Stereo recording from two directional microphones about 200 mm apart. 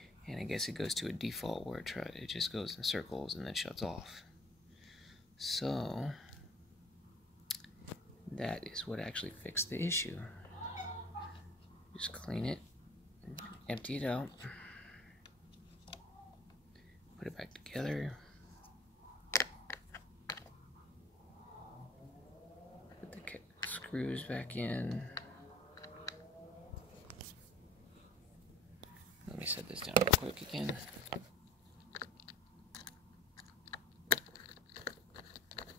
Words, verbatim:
And I guess it goes to a default where it, try, it just goes in circles and then shuts off. So that is what actually fixed the issue. Just clean it, empty it out, put it back together, put the screws back in. Let me set this down real quick again.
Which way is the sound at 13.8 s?
5° left (ahead or behind).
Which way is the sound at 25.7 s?
15° left (ahead or behind).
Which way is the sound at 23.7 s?
5° left (ahead or behind).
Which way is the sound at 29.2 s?
10° right (ahead or behind).